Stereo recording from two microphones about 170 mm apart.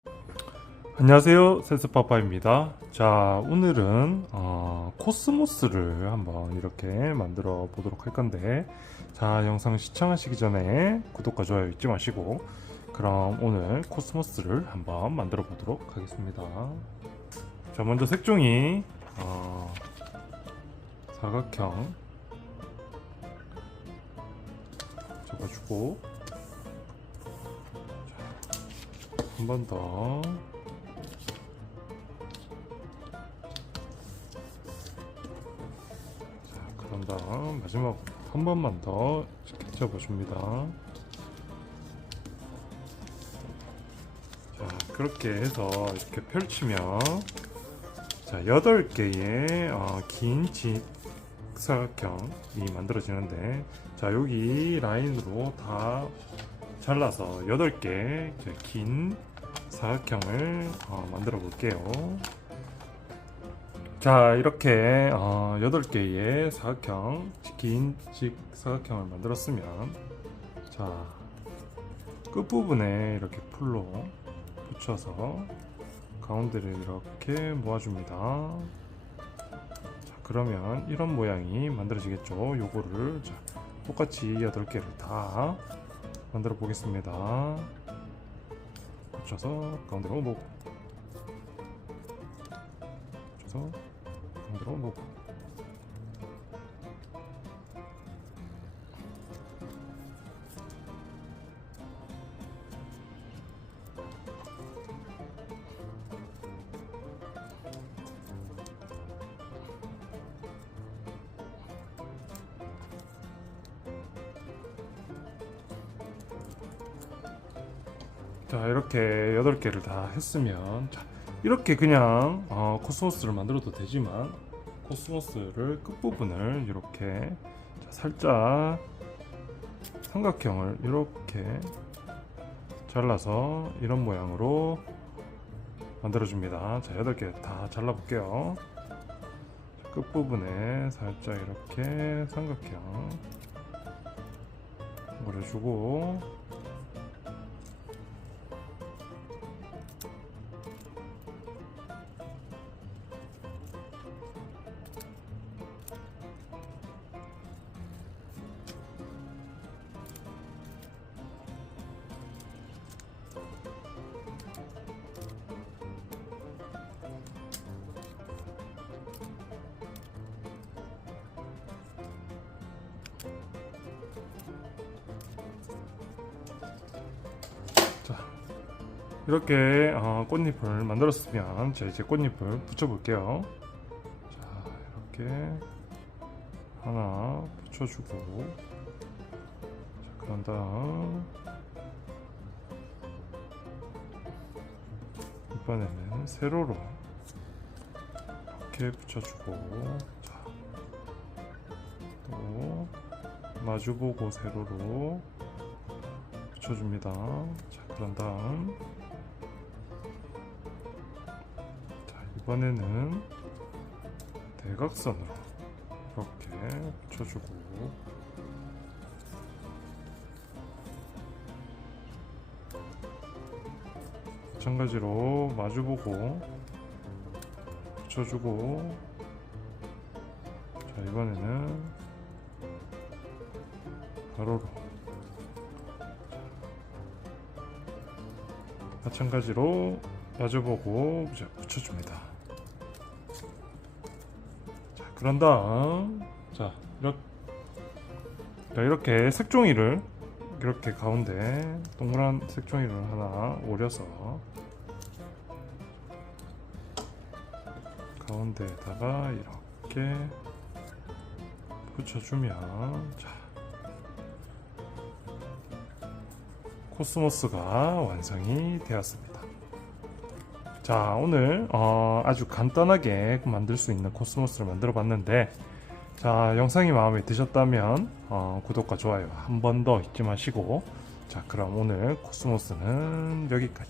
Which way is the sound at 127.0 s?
15° left (ahead or behind).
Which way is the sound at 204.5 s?
Centre (ahead or behind).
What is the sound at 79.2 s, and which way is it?
Music, centre (ahead or behind).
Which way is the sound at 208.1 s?
15° left (ahead or behind).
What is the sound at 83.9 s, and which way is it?
Speech, 20° left (ahead or behind).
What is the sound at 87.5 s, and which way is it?
Music, centre (ahead or behind).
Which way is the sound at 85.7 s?
Centre (ahead or behind).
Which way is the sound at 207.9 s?
5° left (ahead or behind).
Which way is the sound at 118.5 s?
15° left (ahead or behind).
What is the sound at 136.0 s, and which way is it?
Speech, 15° left (ahead or behind).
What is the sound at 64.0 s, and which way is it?
Speech, 10° left (ahead or behind).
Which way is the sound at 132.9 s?
15° left (ahead or behind).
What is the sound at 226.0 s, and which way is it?
Speech, centre (ahead or behind).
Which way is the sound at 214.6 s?
15° left (ahead or behind).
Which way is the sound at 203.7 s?
15° left (ahead or behind).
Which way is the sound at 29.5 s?
20° left (ahead or behind).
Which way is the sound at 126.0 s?
10° left (ahead or behind).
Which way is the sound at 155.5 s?
Centre (ahead or behind).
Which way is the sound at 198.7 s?
15° left (ahead or behind).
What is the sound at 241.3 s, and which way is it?
Speech, 15° left (ahead or behind).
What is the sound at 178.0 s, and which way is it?
Music, 20° left (ahead or behind).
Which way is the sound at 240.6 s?
Centre (ahead or behind).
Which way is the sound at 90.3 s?
Centre (ahead or behind).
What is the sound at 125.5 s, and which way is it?
Speech, 20° left (ahead or behind).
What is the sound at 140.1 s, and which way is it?
Speech, 20° left (ahead or behind).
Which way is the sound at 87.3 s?
15° left (ahead or behind).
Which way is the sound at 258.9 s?
15° left (ahead or behind).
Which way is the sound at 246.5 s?
30° left (ahead or behind).